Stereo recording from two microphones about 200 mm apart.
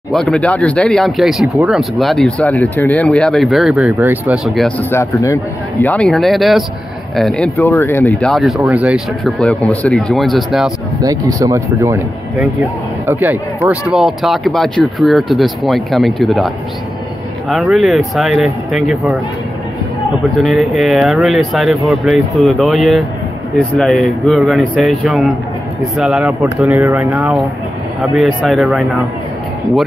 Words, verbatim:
Welcome to Dodgers Daily. I'm Casey Porter. I'm so glad that you decided to tune in. We have a very, very, very special guest this afternoon. Yanni Hernandez, an infielder in the Dodgers organization at triple A Oklahoma City, joins us now. Thank you so much for joining. Thank you. Okay, first of all, talk about your career to this point coming to the Dodgers. I'm really excited. Thank you for the opportunity. Uh, I'm really excited for playing to the Dodgers. It's like a good organization. It's a lot of opportunity right now. I'll be excited right now. What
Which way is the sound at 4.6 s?
10° left (ahead or behind).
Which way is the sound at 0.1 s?
5° left (ahead or behind).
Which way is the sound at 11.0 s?
15° right (ahead or behind).